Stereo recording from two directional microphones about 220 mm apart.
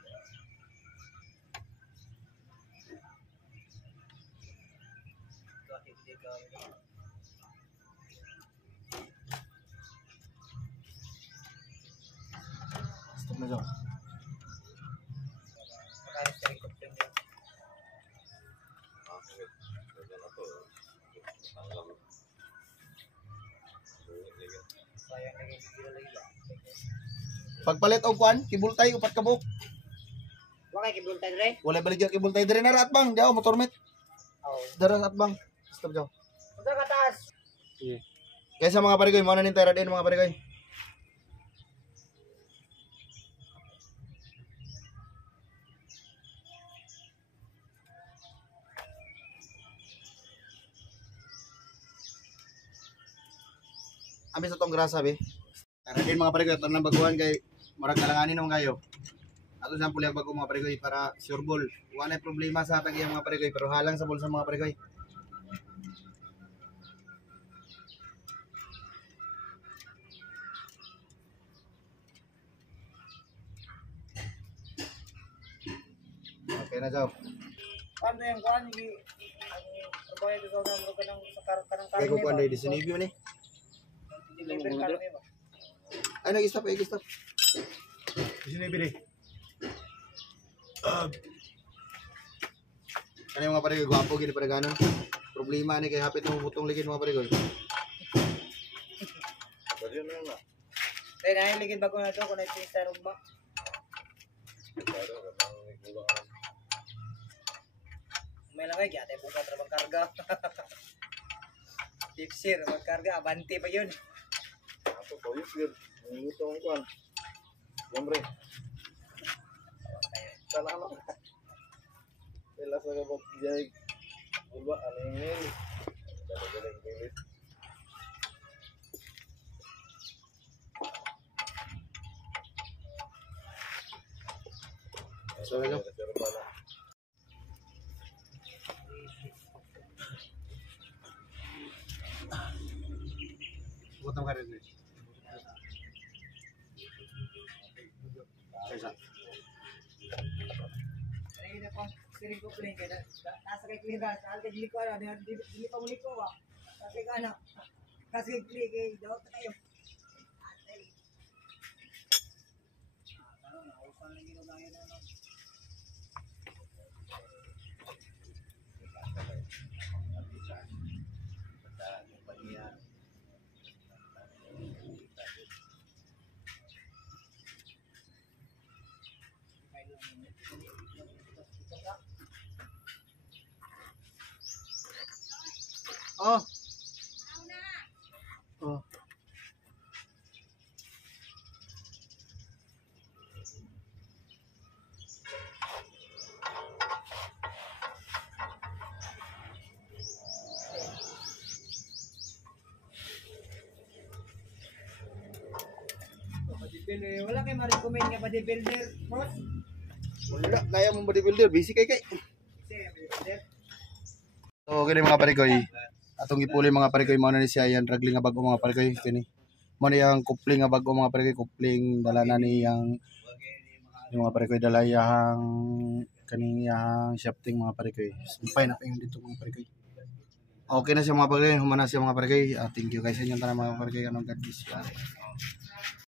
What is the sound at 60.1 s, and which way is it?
Speech, 15° left (ahead or behind).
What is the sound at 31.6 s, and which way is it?
Speech, 25° left (ahead or behind).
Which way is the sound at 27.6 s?
25° left (ahead or behind).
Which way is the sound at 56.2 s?
20° left (ahead or behind).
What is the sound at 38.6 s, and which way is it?
Speech, 25° left (ahead or behind).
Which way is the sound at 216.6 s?
15° left (ahead or behind).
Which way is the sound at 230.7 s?
20° left (ahead or behind).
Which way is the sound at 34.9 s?
25° left (ahead or behind).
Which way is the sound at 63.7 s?
20° left (ahead or behind).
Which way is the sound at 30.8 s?
Centre (ahead or behind).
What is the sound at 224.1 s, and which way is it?
Speech, 20° left (ahead or behind).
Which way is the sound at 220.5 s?
20° left (ahead or behind).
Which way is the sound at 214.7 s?
10° left (ahead or behind).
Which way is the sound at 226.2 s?
25° left (ahead or behind).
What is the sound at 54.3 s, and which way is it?
Speech, 15° left (ahead or behind).